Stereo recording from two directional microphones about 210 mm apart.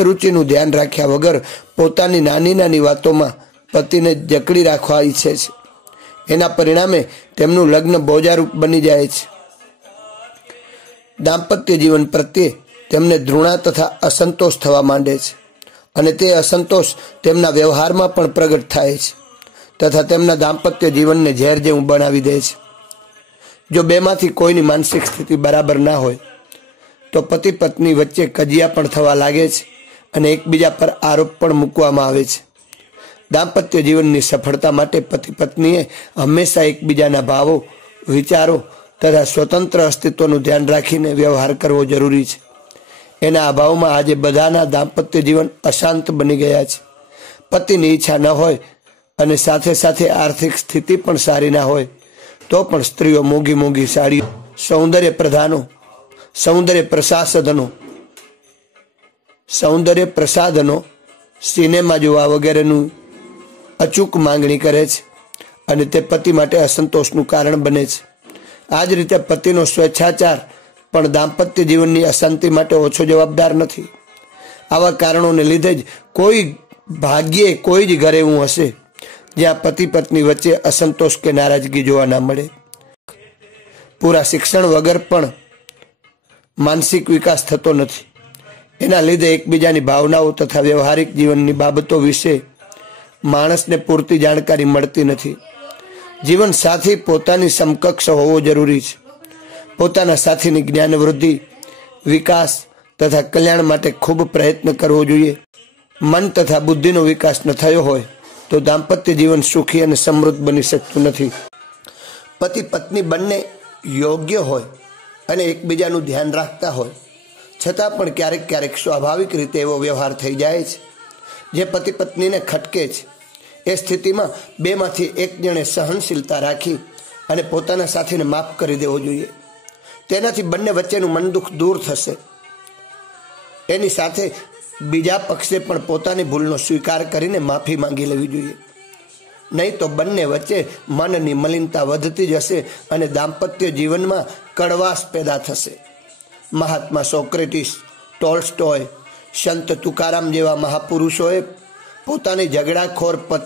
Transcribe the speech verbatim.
રૂચિનું ધ્યાન રાખ્યા વગર પોતાની નાની નાની વાતોમાં પતિને જકડી રાખવા ઈચ્છે છે. એના પરિણામે તેમનું લગ્ન બોજારૂપ બની જાય છે. દાંપત્ય જીવન પ્રત્યે તેમને ધૃણા તથા અસંતોષ થવા માંડે છે અને તે અસંતોષ તેમના વ્યવહારમાં પણ પ્રગટ થાય છે તથા તેમના દાંપત્ય જીવનને ઝેર જેવું બનાવી દે છે. જો બેમાંથી કોઈની માનસિક સ્થિતિ બરાબર ના હોય તો પતિ પત્ની વચ્ચે કજિયા પણ થવા લાગે છે અને એકબીજા પર આરોપ પણ મૂકવામાં આવે છે. દાંપત્ય જીવનની સફળતા માટે પતિ પત્નીએ હંમેશા એકબીજાના ભાવો, વિચારો તથા સ્વતંત્ર અસ્તિત્વનું ધ્યાન રાખીને વ્યવહાર કરવો જરૂરી છે. એના અભાવમાં આજે બધાના દાંપત્ય જીવન અશાંત બની ગયા છે. પતિની ઈચ્છા ન હોય અને સાથે સાથે આર્થિક સ્થિતિ પણ સારી ના હોય તો પણ સ્ત્રીઓ મોંઘી મોંઘી સાડીઓ, સૌંદર્ય પ્રધાનો, સૌંદર્ય પ્રસાધનો સૌંદર્ય પ્રસાધનો સિનેમા જોવા વગેરેનું અચૂક માંગણી કરે છે અને તે પતિ માટે અસંતોષનું કારણ બને છે. આ જ રીતે પતિનો સ્વેચ્છાચાર પણ દાંપત્ય જીવનની અશાંતિ માટે ઓછો જવાબદાર નથી. આવા કારણોને લીધે જ કોઈ ભાગ્યે કોઈ જ ઘરે એવું હશે જ્યાં પતિ પત્ની વચ્ચે અસંતોષ કે નારાજગી જોવા ના મળે. પૂરા શિક્ષણ વગર પણ માનસિક વિકાસ થતો નથી. એના લીધે એકબીજાની ભાવનાઓ તથા વ્યવહારિક જીવનની બાબતો વિશે માણસને પૂરતી જાણકારી મળતી નથી. જીવન સાથી પોતાની સમકક્ષ હોવો જરૂરી છે. પોતાના સાથીની જ્ઞાન વૃદ્ધિ, વિકાસ તથા કલ્યાણ માટે ખૂબ પ્રયત્ન કરવો જોઈએ. મન તથા બુદ્ધિનો વિકાસ ન થયો હોય તો દાંપત્ય જીવન સુખી અને સમૃદ્ધ બની શકતું નથી. પતિ પત્ની બંને યોગ્ય હોય અને એકબીજાનું ધ્યાન રાખતા હોય છતાં પણ ક્યારેક ક્યારેક સ્વાભાવિક રીતે એવો વ્યવહાર થઈ જાય છે જે પતિ પત્નીને ખટકે છે. એ સ્થિતિમાં બેમાંથી એક જણે સહનશીલતા રાખી અને પોતાના સાથીને માફ કરી દેવો જોઈએ. તેનાથી બંને વચ્ચેનું મન દુઃખ દૂર થશે. એની સાથે બીજા પક્ષે પણ પોતાની ભૂલનો સ્વીકાર કરીને માફી માંગી લેવી જોઈએ. નહીં તો બંને વચ્ચે મનની મલિનતા વધતી જશે અને દાંપત્ય જીવનમાં કડવાશ પેદા થશે. મહાત્મા સોક્રેટિસ, ટોલ્સ્ટોય, સંત તુકારામ જેવા મહાપુરુષોએ પોતાની ઝઘડાખોર પત્ની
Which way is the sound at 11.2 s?
25° left (ahead or behind).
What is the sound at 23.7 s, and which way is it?
A man's voice, 25° left (ahead or behind).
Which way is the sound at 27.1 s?
30° left (ahead or behind).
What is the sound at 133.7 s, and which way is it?
A man's voice, 30° left (ahead or behind).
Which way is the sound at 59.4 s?
30° left (ahead or behind).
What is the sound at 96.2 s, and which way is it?
A man's voice, 30° left (ahead or behind).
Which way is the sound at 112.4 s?
20° left (ahead or behind).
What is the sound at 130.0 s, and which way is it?
Speech, 25° left (ahead or behind).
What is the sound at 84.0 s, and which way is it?
Speech, 30° left (ahead or behind).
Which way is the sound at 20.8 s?
15° left (ahead or behind).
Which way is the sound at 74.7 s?
30° left (ahead or behind).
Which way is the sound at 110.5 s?
35° left (ahead or behind).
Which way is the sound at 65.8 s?
30° left (ahead or behind).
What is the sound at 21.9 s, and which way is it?
A man's voice, 30° left (ahead or behind).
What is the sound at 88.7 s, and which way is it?
A man's voice, 30° left (ahead or behind).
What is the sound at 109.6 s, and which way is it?
A man's voice, 35° left (ahead or behind).